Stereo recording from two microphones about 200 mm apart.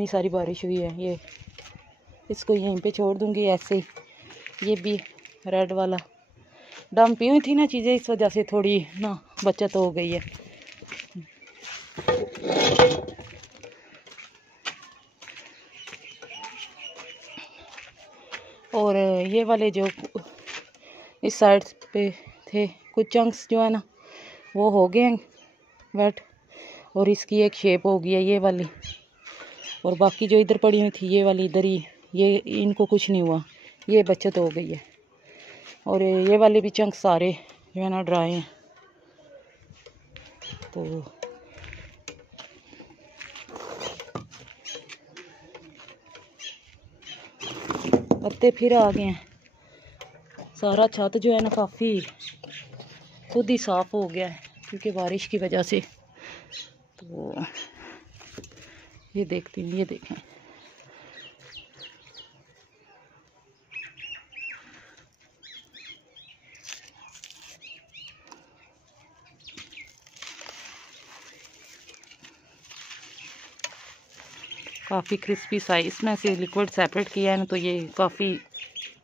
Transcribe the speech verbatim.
इतनी सारी बारिश हुई है। ये इसको यहीं पे छोड़ दूंगी ऐसे ही। ये भी रेड वाला डंपी हुई थी ना चीज़ें, इस वजह से थोड़ी ना बचत हो गई है। और ये वाले जो इस साइड पे थे कुछ चंक्स जो है ना वो हो गए हैं वेट, और इसकी एक शेप हो गई है ये वाली। और बाकी जो इधर पड़ी हुई थी ये वाली इधर ही, ये इनको कुछ नहीं हुआ, ये बचत हो गई है। और ये वाले भी चंक सारे जो है ना ड्राई हैं। तो पत्ते फिर आ गए हैं। सारा छत जो है ना काफ़ी खुद ही साफ़ हो गया है क्योंकि बारिश की वजह से। तो ये देखती हूँ, ये देखें काफ़ी क्रिस्पी सा। इसमें से लिक्विड सेपरेट किया है ना तो ये काफ़ी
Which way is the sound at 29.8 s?
30° right (ahead or behind).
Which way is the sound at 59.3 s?
25° right (ahead or behind).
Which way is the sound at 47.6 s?
25° right (ahead or behind).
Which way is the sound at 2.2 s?
15° right (ahead or behind).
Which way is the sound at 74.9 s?
5° left (ahead or behind).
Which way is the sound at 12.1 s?
45° left (ahead or behind).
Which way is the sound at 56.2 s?
40° right (ahead or behind).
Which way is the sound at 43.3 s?
20° right (ahead or behind).